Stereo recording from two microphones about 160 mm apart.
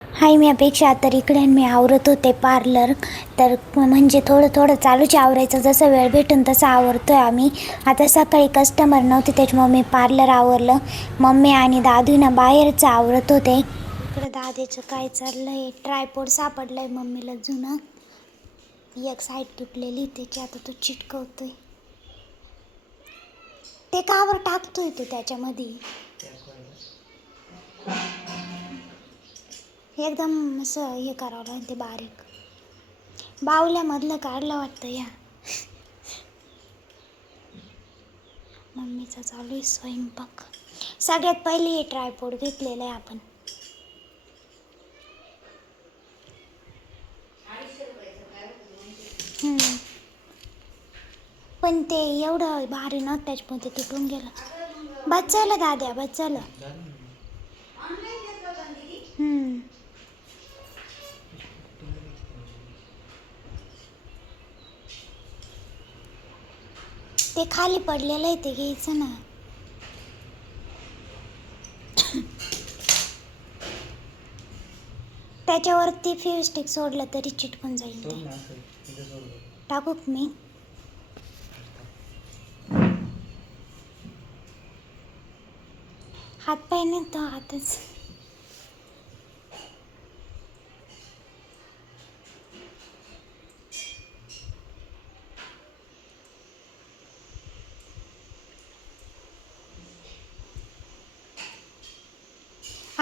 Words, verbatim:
हाय, मी अपेक्षा. तर इकडे मी आवरत होते पार्लर. तर म्हणजे थोडं थोडं चालूच आवरायचं, जसं वेळ भेटून तसं आवरतो आहे आम्ही. आता सकाळी कस्टमर नव्हते त्याच्यामुळे मी पार्लर आवरलं. मम्मी आणि दादूना बाहेरचं आवरत होते. इकडे दादाचं काय चाललं आहे, ट्रायपॉड सापडलं आहे मम्मीला जुनं. एक साईड तुटलेली त्याची, आता तो चिटकवतोय. ते कावर टाकतोय तो त्याच्यामध्ये, एकदम असं हे करावं लागेल. ते बारीक बावल्यामधलं काढलं वाटतं. या मम्मीचा चालू आहे स्वयंपाक. सगळ्यात पहिले हे ट्रायपॉड घेतलेलं आहे आपण. पण ते एवढं भारी नव्हतं त्याच्यामुळे ते तुटून गेलं. बस झालं दाद्या, बस झालं. ते खाली पडलेलं आहे, ते घ्यायचं ना. त्याच्यावरती फेविस्टिक सोडलं तरी चिटकून जाईल. ते टाकू मी. हात पाय नाही तो हातच.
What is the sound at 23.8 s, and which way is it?
A woman's voice, 25° left (ahead or behind).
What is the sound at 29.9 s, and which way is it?
A woman's voice, 20° left (ahead or behind).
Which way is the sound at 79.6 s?
15° left (ahead or behind).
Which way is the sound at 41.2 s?
10° left (ahead or behind).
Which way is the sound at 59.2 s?
15° left (ahead or behind).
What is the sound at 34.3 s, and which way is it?
A child's voice, 5° left (ahead or behind).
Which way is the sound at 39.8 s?
Centre (ahead or behind).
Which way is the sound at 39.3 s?
10° left (ahead or behind).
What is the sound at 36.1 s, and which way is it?
Sniff, 10° left (ahead or behind).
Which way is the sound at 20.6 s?
20° left (ahead or behind).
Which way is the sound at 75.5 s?
15° left (ahead or behind).